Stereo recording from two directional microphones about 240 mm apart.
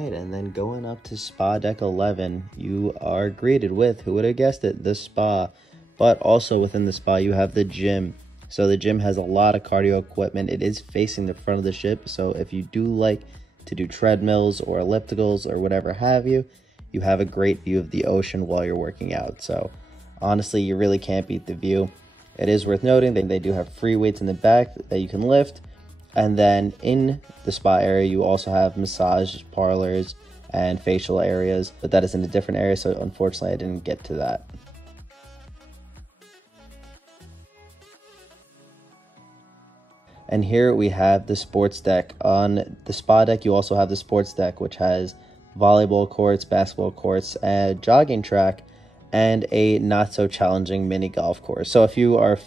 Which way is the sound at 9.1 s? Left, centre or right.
Right.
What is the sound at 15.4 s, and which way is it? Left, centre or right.
Speech, right.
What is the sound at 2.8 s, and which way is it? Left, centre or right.
Speech, right.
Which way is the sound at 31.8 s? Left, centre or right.
Centre.